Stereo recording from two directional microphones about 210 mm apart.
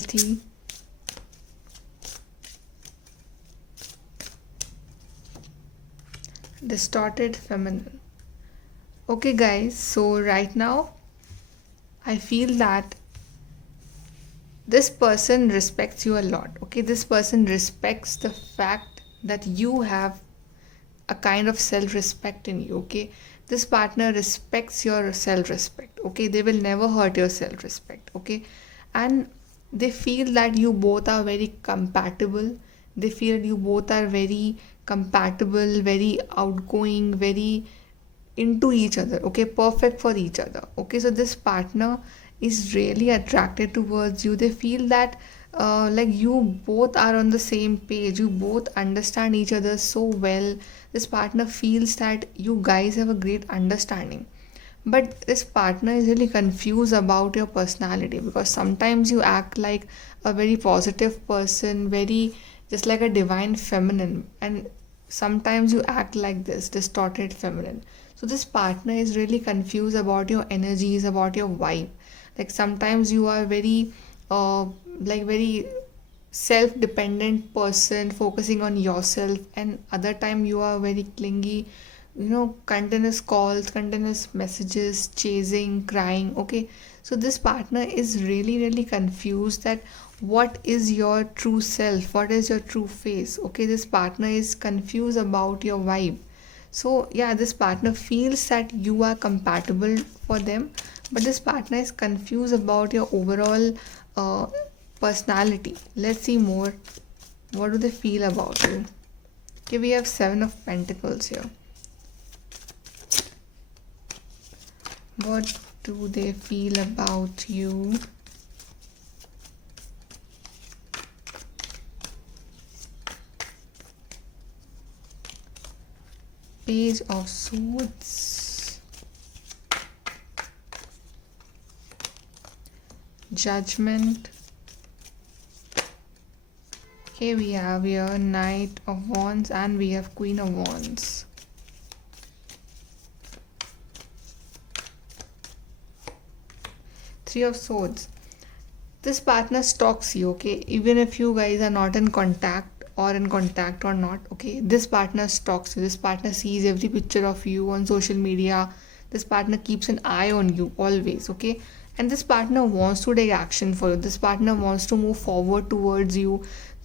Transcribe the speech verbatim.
થી distorted feminine. Okay guys, so right now I feel that this person respects you a lot. Okay, this person respects the fact that you have a kind of self-respect in you. Okay, this partner respects your self-respect. Okay, they will never hurt your self-respect. Okay, and they feel that you both are very compatible. They feel you both are very compatible, very outgoing, very into each other. Okay, perfect for each other. Okay, so this partner is really attracted towards you. They feel that uh, like you both are on the same page. You both understand each other so well. This partner feels that you guys have a great understanding. But this partner is really confused about your personality, because sometimes you act like a very positive person, very just like a divine feminine, and sometimes you act like this distorted feminine. So this partner is really confused about your energies, about your vibe. Like sometimes you are very uh, like very self-dependent person, focusing on yourself, and other time you are very clingy, you know, continuous calls, continuous messages, chasing, crying. Okay, so this partner is really really confused that what is your true self, what is your true face. Okay, this partner is confused about your vibe. So yeah, this partner feels that you are compatible for them, but this partner is confused about your overall uh, personality. Let's see more. What do they feel about you? Okay, we have Seven of Pentacles here. What do they feel about you? Page of Swords, Judgment. Okay, we have here Knight of Wands and we have Queen of Wands. Three of Swords. This partner stalks you, okay, even if you guys are not in contact or in contact or not. Okay, this partner stalks you. This partner sees every picture of you on social media. This partner keeps an eye on you always. Okay, and this partner wants to take action for you. This partner wants to move forward towards you.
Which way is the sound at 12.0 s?
40° left (ahead or behind).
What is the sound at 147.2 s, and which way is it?
Speech, 40° left (ahead or behind).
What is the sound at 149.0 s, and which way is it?
A woman's voice, 35° left (ahead or behind).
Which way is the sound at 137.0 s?
40° left (ahead or behind).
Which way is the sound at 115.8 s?
45° left (ahead or behind).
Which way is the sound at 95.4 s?
35° left (ahead or behind).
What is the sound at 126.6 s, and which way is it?
Speech, 45° left (ahead or behind).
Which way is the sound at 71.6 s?
35° left (ahead or behind).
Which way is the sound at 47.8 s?
40° left (ahead or behind).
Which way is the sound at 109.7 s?
45° left (ahead or behind).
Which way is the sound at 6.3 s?
40° left (ahead or behind).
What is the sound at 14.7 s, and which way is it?
A woman's voice, 45° left (ahead or behind).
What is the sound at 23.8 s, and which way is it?
A woman's voice, 45° left (ahead or behind).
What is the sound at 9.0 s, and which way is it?
A woman's voice, 45° left (ahead or behind).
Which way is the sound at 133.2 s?
45° left (ahead or behind).